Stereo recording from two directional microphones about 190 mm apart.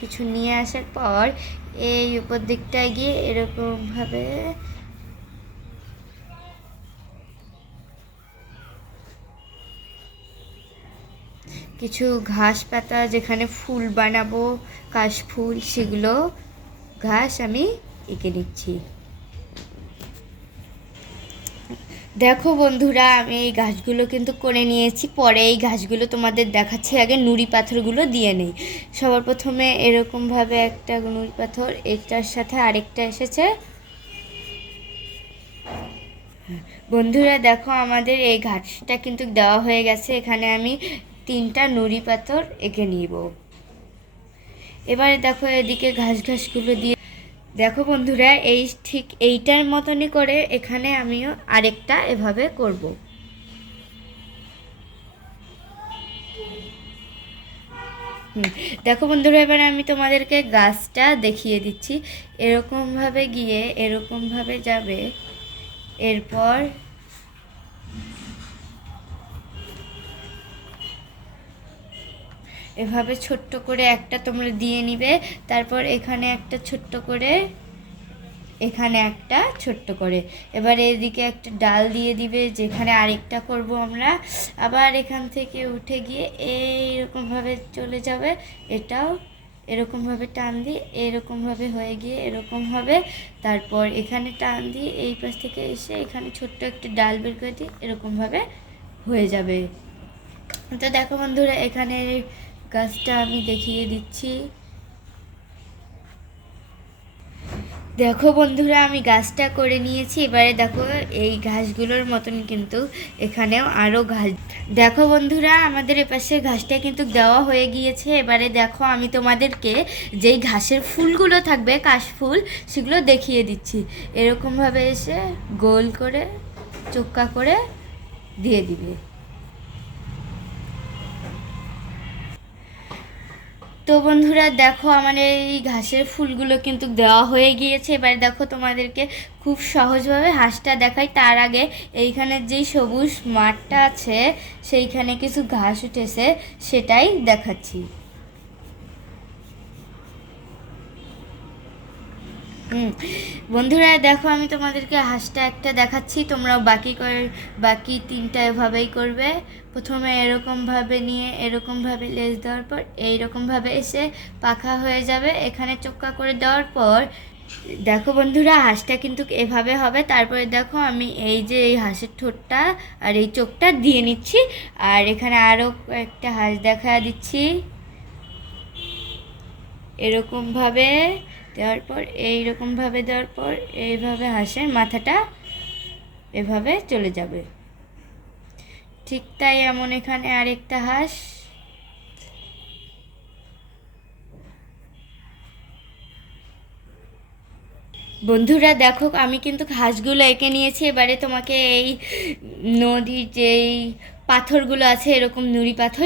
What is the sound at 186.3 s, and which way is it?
A woman's voice, 60° right (ahead or behind).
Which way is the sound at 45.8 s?
55° right (ahead or behind).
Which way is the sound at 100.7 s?
65° right (ahead or behind).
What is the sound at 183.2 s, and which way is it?
A woman's voice, 55° right (ahead or behind).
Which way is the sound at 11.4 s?
65° right (ahead or behind).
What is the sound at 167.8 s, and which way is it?
Speech, 60° right (ahead or behind).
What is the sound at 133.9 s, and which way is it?
A woman's voice, 65° right (ahead or behind).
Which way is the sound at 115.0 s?
65° right (ahead or behind).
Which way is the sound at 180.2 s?
45° right (ahead or behind).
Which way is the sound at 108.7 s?
50° right (ahead or behind).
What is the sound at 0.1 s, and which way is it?
Speech, 65° right (ahead or behind).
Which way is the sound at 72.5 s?
55° right (ahead or behind).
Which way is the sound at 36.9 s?
55° right (ahead or behind).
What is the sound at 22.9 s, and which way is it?
A woman's voice, 50° right (ahead or behind).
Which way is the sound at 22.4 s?
50° right (ahead or behind).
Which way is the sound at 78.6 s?
65° right (ahead or behind).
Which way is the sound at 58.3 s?
45° right (ahead or behind).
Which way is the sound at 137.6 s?
55° right (ahead or behind).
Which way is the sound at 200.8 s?
55° right (ahead or behind).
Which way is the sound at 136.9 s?
40° right (ahead or behind).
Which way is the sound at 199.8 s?
30° right (ahead or behind).